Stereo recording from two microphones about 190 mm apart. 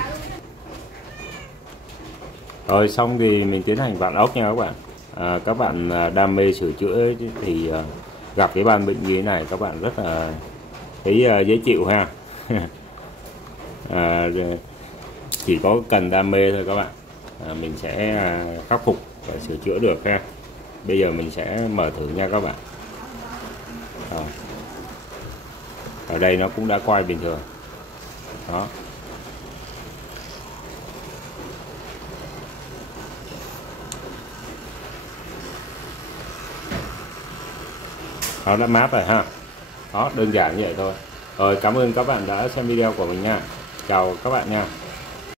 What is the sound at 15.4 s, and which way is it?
Speech, 40° left (ahead or behind).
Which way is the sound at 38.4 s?
35° left (ahead or behind).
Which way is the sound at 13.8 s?
30° left (ahead or behind).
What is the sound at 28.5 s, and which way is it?
Speech, 30° left (ahead or behind).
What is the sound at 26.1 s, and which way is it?
Speech, 40° left (ahead or behind).